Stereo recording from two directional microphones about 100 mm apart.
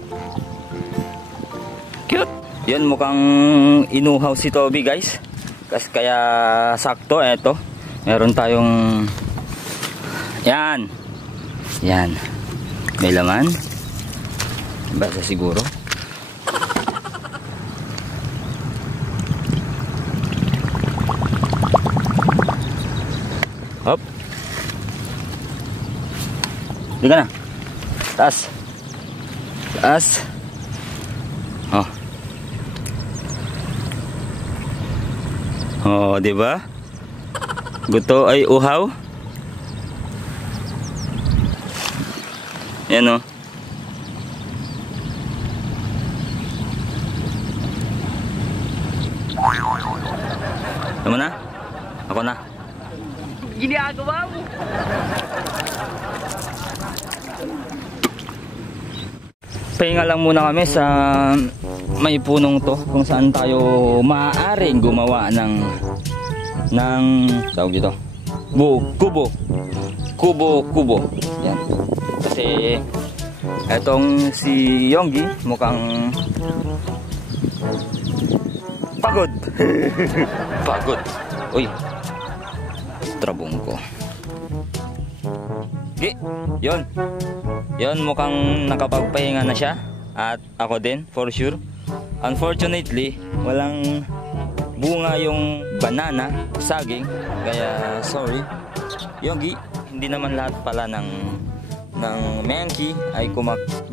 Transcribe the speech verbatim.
Cute. Yun, mukhang inuhaw si Toby guys. Kasi kaya sakto, eto. Meron tayong yan. Yan. May laman. Basta siguro. Hop. Hindi ka na. Taas. Taas. Oh. Oh, di ba? Guto ay uhaw. Yan oh. Tama na? Ako na. Ginagawa mo. Pahinga lang muna kami sa may punong to kung saan tayo maaaring gumawa ng ng tawag dito bu kubo kubo kubo yan. Kasi etong si Yonggi mukhang pagod. Pagod. Uy, trabong ko. Okay, yun. Yun, mukhang nakapagpahinga na siya. At ako din, for sure. Unfortunately, walang bunga yung banana, saging. Kaya, sorry. Yonggi, hindi naman lahat pala ng, ng monkey ay kumak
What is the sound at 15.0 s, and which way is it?
Speech, 20° right (ahead or behind).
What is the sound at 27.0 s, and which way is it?
Speech, 20° right (ahead or behind).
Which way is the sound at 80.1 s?
5° left (ahead or behind).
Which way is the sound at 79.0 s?
25° left (ahead or behind).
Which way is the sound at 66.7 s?
40° right (ahead or behind).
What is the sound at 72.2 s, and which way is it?
Speech, 35° right (ahead or behind).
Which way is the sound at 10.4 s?
20° right (ahead or behind).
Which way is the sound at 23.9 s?
20° right (ahead or behind).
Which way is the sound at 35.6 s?
Centre (ahead or behind).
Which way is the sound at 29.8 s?
10° left (ahead or behind).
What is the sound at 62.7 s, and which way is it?
Speech, 45° right (ahead or behind).